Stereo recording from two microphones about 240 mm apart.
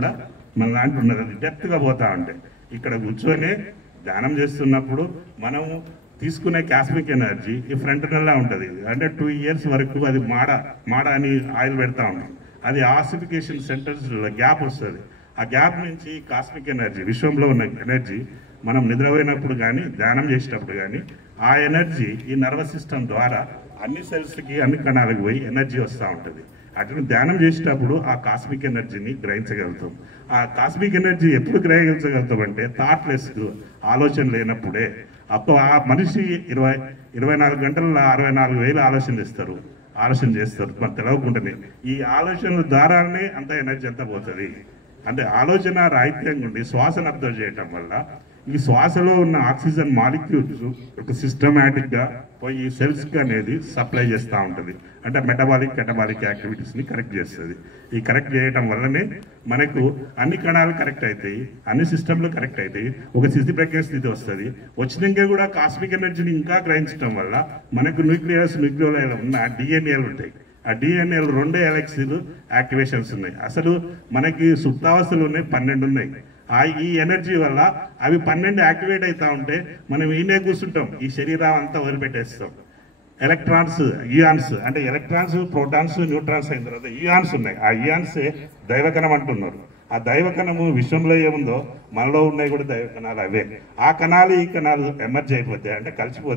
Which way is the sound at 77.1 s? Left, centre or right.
Right.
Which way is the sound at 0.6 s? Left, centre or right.
Right.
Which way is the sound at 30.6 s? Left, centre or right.
Right.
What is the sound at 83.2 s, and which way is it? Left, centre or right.
A man's voice, right.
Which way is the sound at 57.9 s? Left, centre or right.
Right.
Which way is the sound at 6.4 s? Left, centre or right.
Right.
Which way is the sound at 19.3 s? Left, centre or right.
Right.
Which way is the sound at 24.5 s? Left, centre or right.
Right.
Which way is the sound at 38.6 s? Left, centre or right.
Right.